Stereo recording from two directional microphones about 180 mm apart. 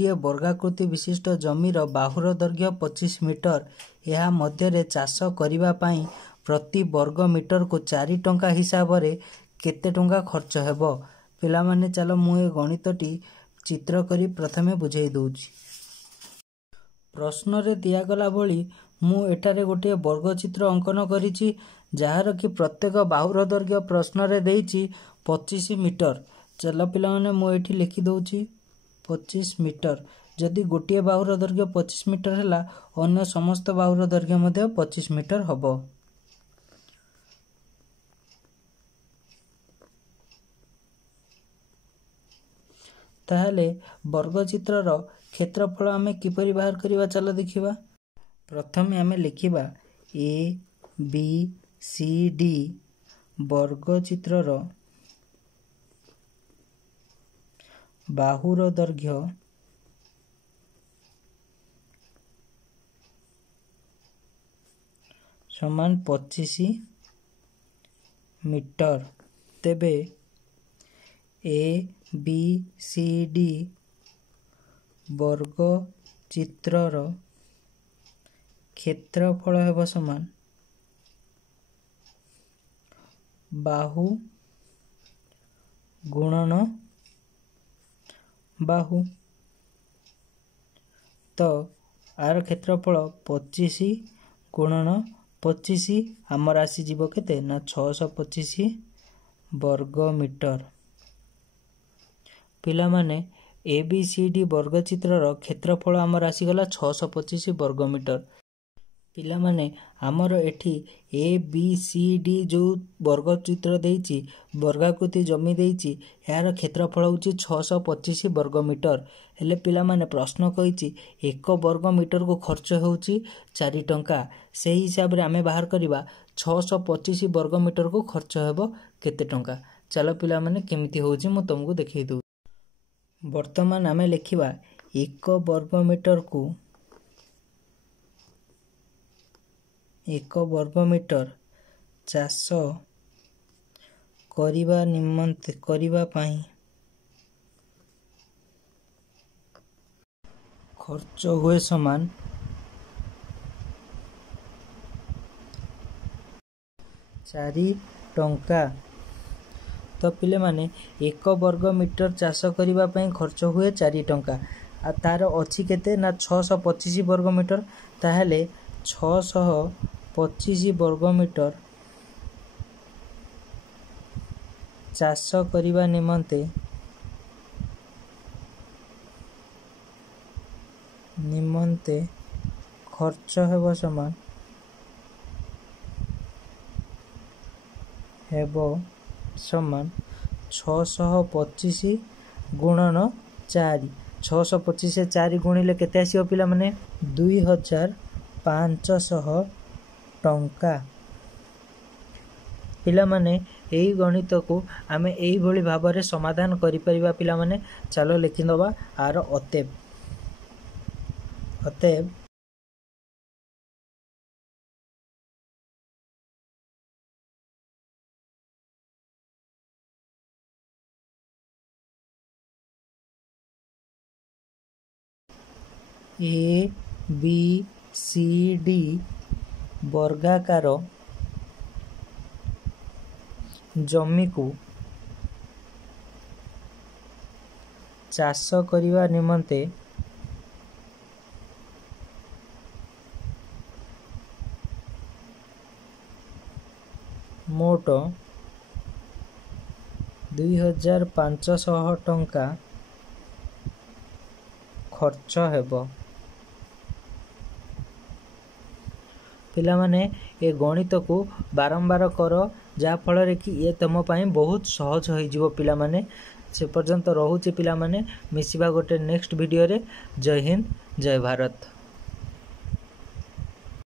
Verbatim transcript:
ये वर्गाकृति विशिष्ट जमीर बाहुर दैर्घ्य पच्चीस मीटर। यह मध्य चाष करिबा पई प्रति वर्ग मीटर को चार टंका हिसाब रे केते टंका खर्च हेबो। पिला माने चलो मु ए गणितटी चित्र करी प्रथमे बुझाई दउची। प्रश्न रे दिया गला भली मु एठारे गोटे वर्ग चित्र अंकन करिछि जार कि प्रत्येक बाहुर दैर्घ्य प्रश्न रे देइछि पच्चीस मीटर। चलो पिला माने मु एठी लिखि दउची पच्चीस मीटर। जदि गोटे बाहुर दैर्घ्य पच्चीस मीटर हैला अन्य समस्त बाहुर दैर्घ्य मध्ये पच्चीस मीटर हबो। ताहले वर्ग चित्रर क्षेत्रफल आमे किपरि बाहर करिवा चलो देखिबा। प्रथमे आमे लिखिबा ए बी सी डी वर्ग चित्रर बाहुर दैर्घ्य समान पच्चीस मीटर। तेबे ए बी सी डी वर्ग चित्रर क्षेत्रफल हेबो समान बाहु गुणन बाहु। तो आर क्षेत्रफल पच्चीस गुणन पच्चीस आमर आसी जीव केते ना छह सौ पच्चीस वर्ग मीटर। पिला माने ए बी सी डी वर्ग चित्रर क्षेत्रफल आमर आसी गला छह सौ पच्चीस वर्ग मीटर। पिला माने आमर एठी ए बी सी डी जो वर्ग चित्र देइछि वर्गाकृति जमी देइछि यार क्षेत्रफल होछि छह सौ पच्चीस वर्ग मीटर। हेले पिला माने प्रश्न कहिछि एक वर्ग मीटर को खर्च होछि चार टंका। सेही हिसाब रे आमे बाहर करिबा छह सौ पच्चीस वर्ग मीटर को खर्च हेबो केते टंका। चलो पिला माने केमिति होछि मु तुमको देखै दउ। वर्तमान आमे लिखिबा एक वर्ग मीटर को एक वर्ग मीटर चाष करिबा निमंते करिबा पई खर्च हुए समान चार टंका। तो पिले माने एक वर्ग मीटर चाष करिबा पई खर्च हुए चार टंका। आ तार अछि केते ना छह सौ पच्चीस वर्ग मीटर। ताहले छह सौ पच्चीस वर्ग मीटर चाष करिबा निमंते निमंते खर्च हेबो समान हेबो समान छह सौ पच्चीस गुणन चार। छह सौ पच्चीस चार गुणिले केते आसीओ पिला माने दुई हजार पाँच सौ टंका। पिला माने एई गणित को आमे एई भली भाबरे समाधान करि परिबा। पिला माने चलो लिखि दबा आर अतएव अतएव ए बी सी डी वर्गाकार जमी को चाष करिवा निमंते मोट दुई हजार पाँच सौ टंका खर्च हेबो। पिला माने ए गणित को बारंबार कर जा फल रे कि ये तुम पाई बहुत सहज हो जिवो। पिला माने से पर्यंत रहूची पिला माने मिसिबा गोटे नेक्स्ट वीडियो रे। जय हिंद जय भारत।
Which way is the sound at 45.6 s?
25° left (ahead or behind).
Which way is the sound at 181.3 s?
25° left (ahead or behind).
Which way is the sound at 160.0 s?
25° left (ahead or behind).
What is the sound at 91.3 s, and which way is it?
Speech, 45° left (ahead or behind).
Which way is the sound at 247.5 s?
25° left (ahead or behind).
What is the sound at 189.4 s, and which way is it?
Speech, 25° left (ahead or behind).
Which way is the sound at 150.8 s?
30° left (ahead or behind).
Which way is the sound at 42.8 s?
30° left (ahead or behind).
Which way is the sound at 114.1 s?
35° left (ahead or behind).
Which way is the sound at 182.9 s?
20° left (ahead or behind).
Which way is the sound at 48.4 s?
55° left (ahead or behind).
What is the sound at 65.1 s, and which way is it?
Speech, 40° left (ahead or behind).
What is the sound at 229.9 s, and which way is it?
Speech, 30° left (ahead or behind).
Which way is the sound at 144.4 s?
45° left (ahead or behind).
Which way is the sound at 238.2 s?
20° left (ahead or behind).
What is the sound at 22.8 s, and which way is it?
Speech, 20° left (ahead or behind).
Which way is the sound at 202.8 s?
10° left (ahead or behind).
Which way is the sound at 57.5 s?
45° left (ahead or behind).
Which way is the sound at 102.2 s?
35° left (ahead or behind).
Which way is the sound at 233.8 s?
15° left (ahead or behind).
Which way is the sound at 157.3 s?
20° left (ahead or behind).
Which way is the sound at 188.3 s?
15° left (ahead or behind).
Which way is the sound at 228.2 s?
25° left (ahead or behind).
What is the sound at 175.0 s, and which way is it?
Speech, 30° left (ahead or behind).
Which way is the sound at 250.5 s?
25° left (ahead or behind).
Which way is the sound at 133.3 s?
45° left (ahead or behind).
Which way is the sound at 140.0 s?
45° left (ahead or behind).